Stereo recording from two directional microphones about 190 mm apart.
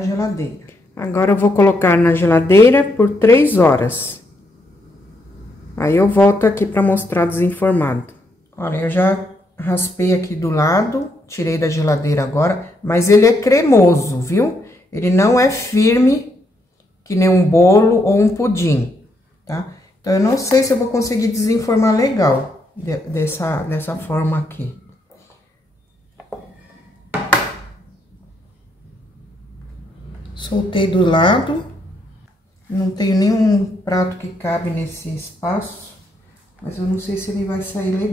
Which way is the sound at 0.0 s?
15° left (ahead or behind).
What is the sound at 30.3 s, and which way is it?
Speech, 25° left (ahead or behind).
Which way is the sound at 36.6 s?
10° left (ahead or behind).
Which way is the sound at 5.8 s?
15° left (ahead or behind).